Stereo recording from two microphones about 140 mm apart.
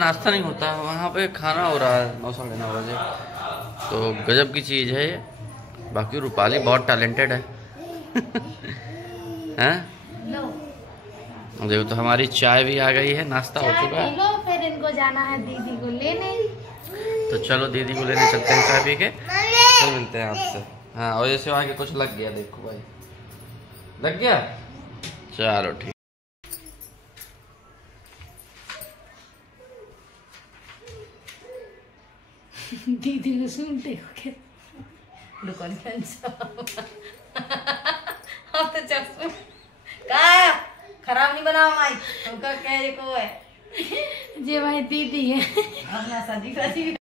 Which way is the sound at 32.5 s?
50° left (ahead or behind).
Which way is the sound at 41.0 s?
30° right (ahead or behind).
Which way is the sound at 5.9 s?
20° right (ahead or behind).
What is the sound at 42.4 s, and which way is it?
Speech, 40° right (ahead or behind).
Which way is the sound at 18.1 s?
25° right (ahead or behind).